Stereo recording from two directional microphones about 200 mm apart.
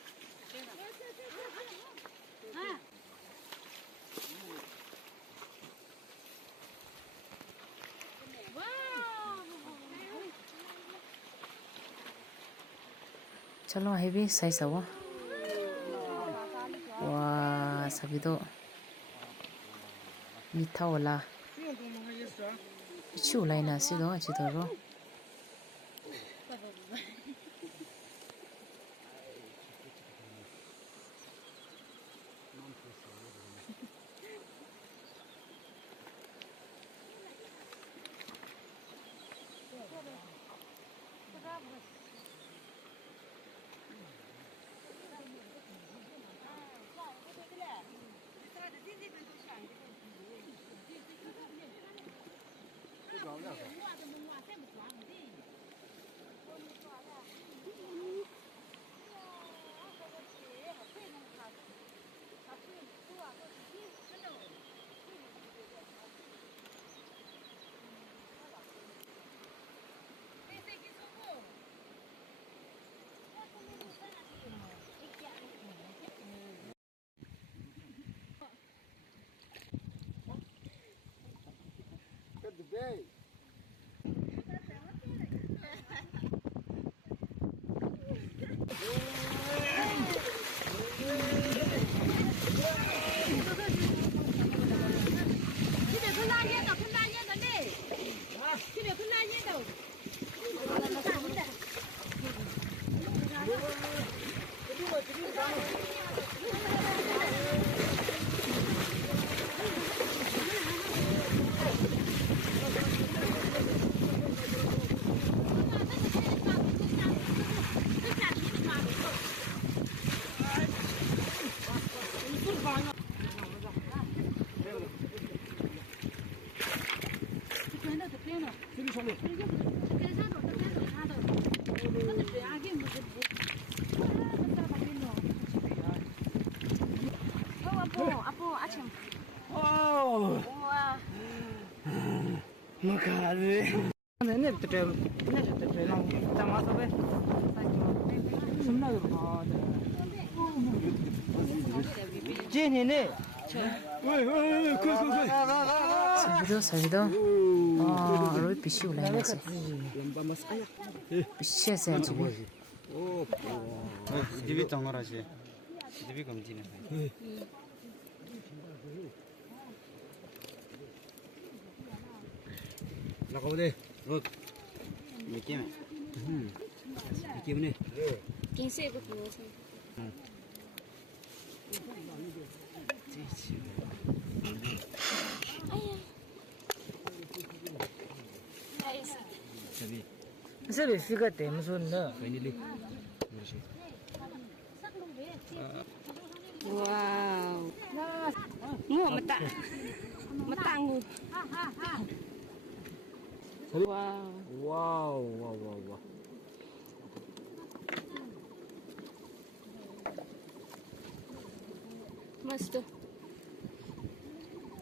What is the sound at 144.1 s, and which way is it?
Speech, 20° right (ahead or behind).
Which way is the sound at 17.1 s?
15° left (ahead or behind).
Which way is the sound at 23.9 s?
20° left (ahead or behind).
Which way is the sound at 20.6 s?
20° left (ahead or behind).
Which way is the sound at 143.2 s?
40° right (ahead or behind).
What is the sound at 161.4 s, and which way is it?
Speech, 15° left (ahead or behind).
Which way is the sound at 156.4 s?
10° left (ahead or behind).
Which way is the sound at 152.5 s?
Centre (ahead or behind).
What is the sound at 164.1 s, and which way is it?
Speech, 20° left (ahead or behind).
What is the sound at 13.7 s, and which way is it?
Speech, 15° left (ahead or behind).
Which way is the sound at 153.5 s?
55° left (ahead or behind).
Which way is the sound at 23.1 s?
15° left (ahead or behind).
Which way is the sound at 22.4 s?
50° left (ahead or behind).